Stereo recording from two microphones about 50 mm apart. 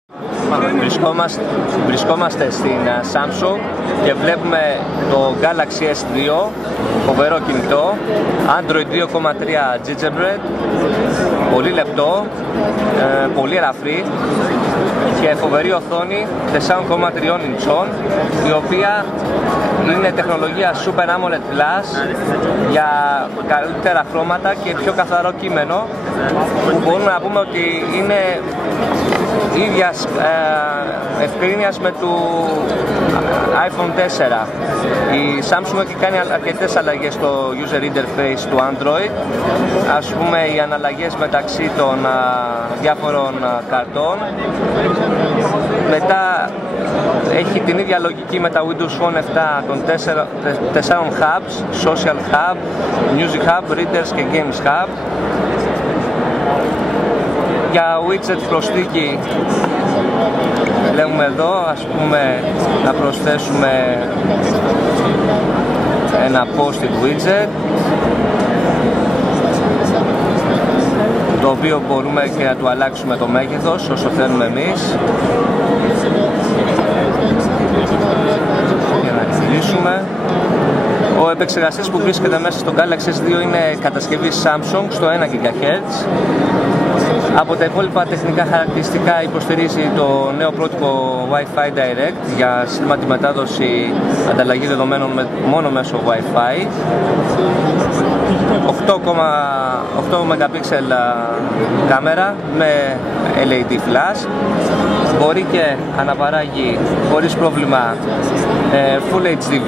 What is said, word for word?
Βρισκόμαστε, βρισκόμαστε στην Samsung και βλέπουμε το Galaxy ες δύο, φοβερό κινητό, Android δύο κόμμα τρία Gingerbread, πολύ λεπτό, ε, πολύ ελαφρύ και φοβερή οθόνη τέσσερα κόμμα τρία ιντσών, η οποία είναι τεχνολογία Super AMOLED Plus για καλύτερα χρώματα και πιο καθαρό κείμενο, που μπορούμε να πούμε ότι είναι ίδιας ε, ευκρίνειας με του iPhone τέσσερα. Η Samsung έχει κάνει αρκετές αλλαγές στο user interface του Android, ας πούμε οι αναλλαγές μεταξύ των α, διάφορων α, καρτών. Μετά έχει την ίδια λογική με τα Windows Phone επτά των τεσσάρων hubs, Social Hub, Music Hub, Readers και Games Hub. Για widget προσθήκη βλέπουμε εδώ, ας πούμε να προσθέσουμε ένα post-it widget, το οποίο μπορούμε και να του αλλάξουμε το μέγεθος όσο θέλουμε εμείς. Για να κλείσουμε. Ο επεξεργαστής που βρίσκεται μέσα στο Galaxy ες δύο είναι κατασκευή Samsung στο ένα γιγαχέρτζ. Από τα υπόλοιπα τεχνικά χαρακτηριστικά υποστηρίζει το νέο πρότυπο Wi-Fi Direct για σύστηματη μετάδοση ανταλλαγή δεδομένων με, μόνο μέσω Wi-Fi. οκτώ κόμμα οκτώ μεγαπίξελ κάμερα με ελ ι ντι flash. Μπορεί και αναπαράγει χωρίς πρόβλημα Full έιτς ντι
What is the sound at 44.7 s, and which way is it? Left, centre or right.
Speech, centre.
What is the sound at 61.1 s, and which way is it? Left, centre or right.
Speech, left.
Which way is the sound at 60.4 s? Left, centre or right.
Centre.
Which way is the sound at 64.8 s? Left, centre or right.
Centre.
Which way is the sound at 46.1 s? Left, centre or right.
Left.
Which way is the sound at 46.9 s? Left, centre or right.
Centre.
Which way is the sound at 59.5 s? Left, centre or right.
Centre.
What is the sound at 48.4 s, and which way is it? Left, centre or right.
Speech, left.